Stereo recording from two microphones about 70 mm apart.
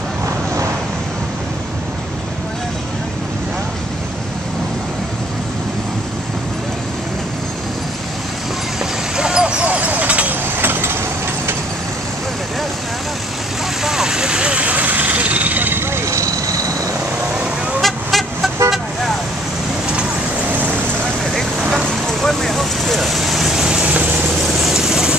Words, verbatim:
Wait a minute, hold still.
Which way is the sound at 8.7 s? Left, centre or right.
Centre.